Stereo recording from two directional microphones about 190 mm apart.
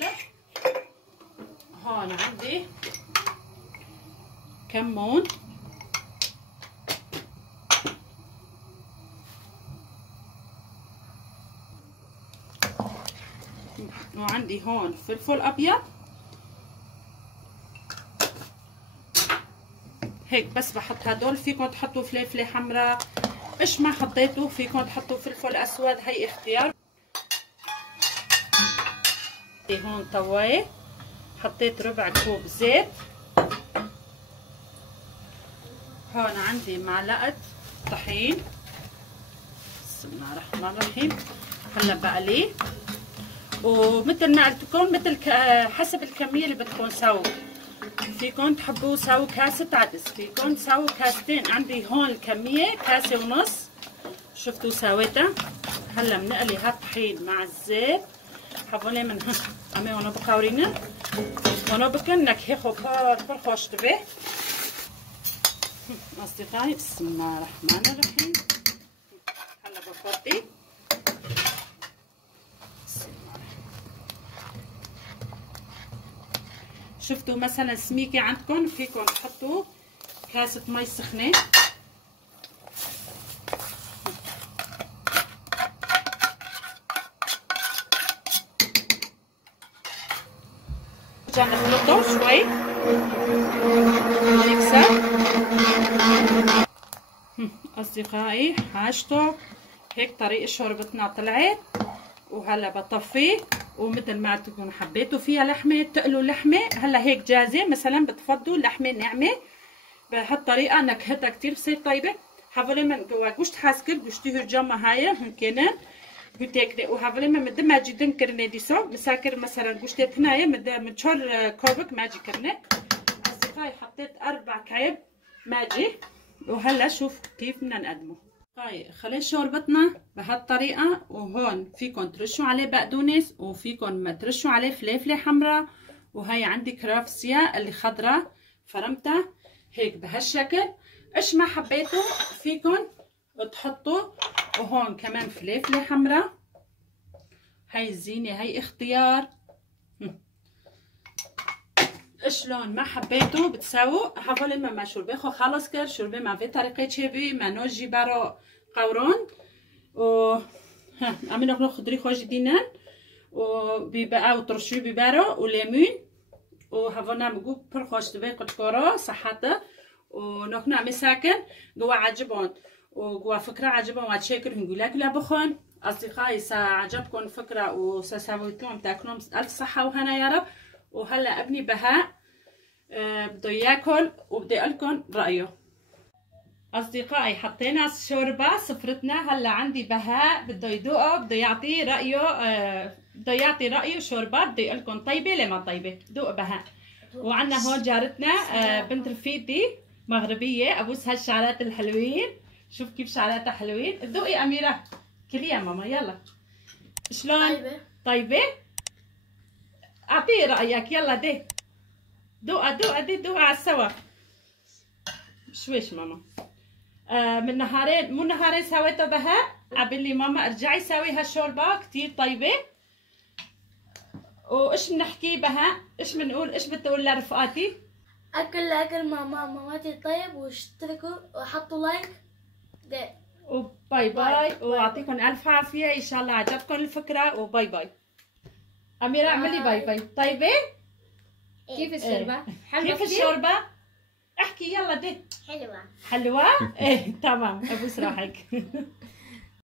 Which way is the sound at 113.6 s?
50° left (ahead or behind).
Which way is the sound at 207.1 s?
40° left (ahead or behind).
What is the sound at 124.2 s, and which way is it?
A woman's voice, 50° left (ahead or behind).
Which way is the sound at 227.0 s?
40° left (ahead or behind).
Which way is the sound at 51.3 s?
40° left (ahead or behind).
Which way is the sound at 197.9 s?
40° left (ahead or behind).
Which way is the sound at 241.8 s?
50° right (ahead or behind).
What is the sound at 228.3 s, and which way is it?
A woman's voice, 10° right (ahead or behind).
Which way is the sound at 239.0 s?
40° left (ahead or behind).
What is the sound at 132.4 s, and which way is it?
Speech, 35° left (ahead or behind).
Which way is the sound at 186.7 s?
45° left (ahead or behind).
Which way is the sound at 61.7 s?
40° left (ahead or behind).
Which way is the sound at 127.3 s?
45° left (ahead or behind).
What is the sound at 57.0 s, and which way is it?
Speech, 35° left (ahead or behind).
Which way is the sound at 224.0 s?
50° left (ahead or behind).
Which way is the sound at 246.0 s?
40° left (ahead or behind).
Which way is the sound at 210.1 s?
40° left (ahead or behind).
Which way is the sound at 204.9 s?
50° left (ahead or behind).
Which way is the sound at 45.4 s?
40° left (ahead or behind).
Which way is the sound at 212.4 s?
40° left (ahead or behind).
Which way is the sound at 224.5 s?
35° left (ahead or behind).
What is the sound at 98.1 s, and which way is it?
Speech, 45° left (ahead or behind).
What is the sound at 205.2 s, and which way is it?
A woman's voice, 45° left (ahead or behind).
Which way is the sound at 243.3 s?
45° left (ahead or behind).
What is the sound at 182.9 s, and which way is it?
A woman's voice, 45° left (ahead or behind).